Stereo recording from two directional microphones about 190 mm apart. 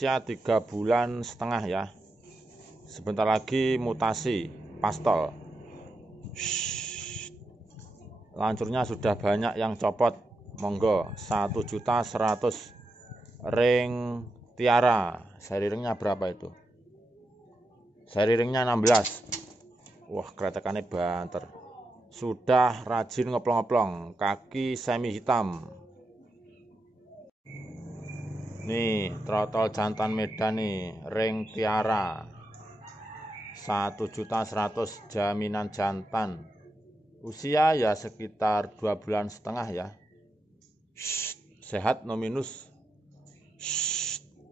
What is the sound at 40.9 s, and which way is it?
Speech, 15° left (ahead or behind).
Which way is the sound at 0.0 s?
Centre (ahead or behind).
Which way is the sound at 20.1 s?
Centre (ahead or behind).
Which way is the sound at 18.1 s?
25° left (ahead or behind).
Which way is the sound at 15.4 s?
15° left (ahead or behind).